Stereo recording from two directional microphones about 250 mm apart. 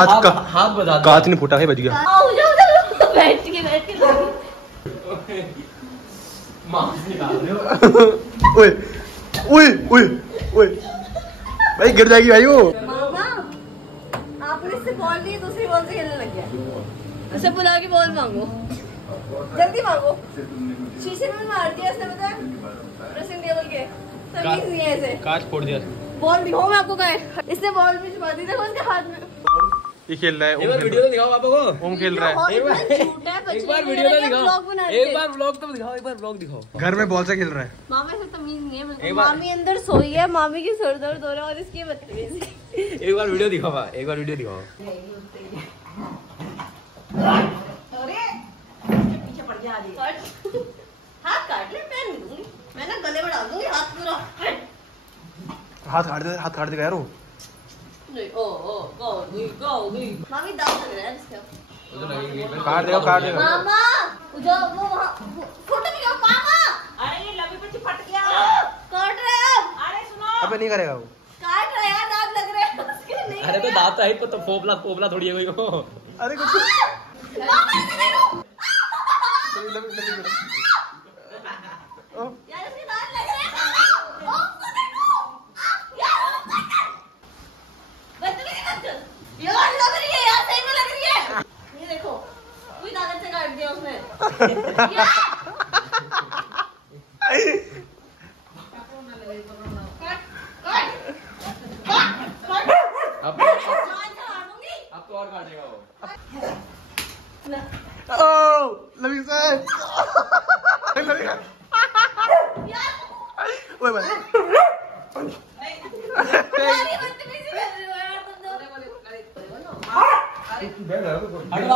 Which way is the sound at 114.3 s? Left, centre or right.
Centre.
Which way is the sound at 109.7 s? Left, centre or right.
Centre.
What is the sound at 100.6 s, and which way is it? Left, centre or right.
Laughter, centre.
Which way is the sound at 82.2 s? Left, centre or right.
Centre.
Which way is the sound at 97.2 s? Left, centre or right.
Centre.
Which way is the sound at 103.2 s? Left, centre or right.
Right.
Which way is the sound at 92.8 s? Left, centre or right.
Centre.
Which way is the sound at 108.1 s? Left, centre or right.
Centre.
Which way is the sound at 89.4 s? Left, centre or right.
Centre.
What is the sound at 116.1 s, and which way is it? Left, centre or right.
Chuckle, centre.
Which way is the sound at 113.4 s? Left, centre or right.
Centre.